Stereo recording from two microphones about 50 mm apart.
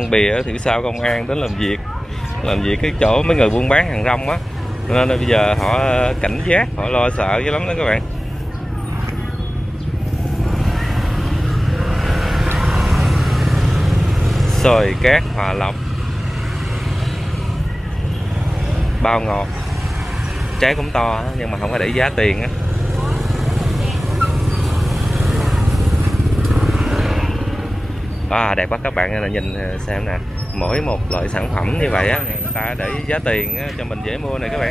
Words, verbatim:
Bìa thì sao công an đến làm việc làm việc cái chỗ mấy người buôn bán hàng rong á, nên bây giờ họ cảnh giác, họ lo sợ dữ lắm đó các bạn. Xoài cát Hòa Lộc, bao ngọt, trái cũng to nhưng mà không có để giá tiền á. À, đẹp quá các bạn, là nhìn xem nè, mỗi một loại sản phẩm như vậy á người ta để giá tiền cho mình dễ mua này các bạn.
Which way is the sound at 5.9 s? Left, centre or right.
Centre.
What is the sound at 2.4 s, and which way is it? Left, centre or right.
Speech, centre.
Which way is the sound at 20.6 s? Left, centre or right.
Centre.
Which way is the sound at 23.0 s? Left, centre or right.
Centre.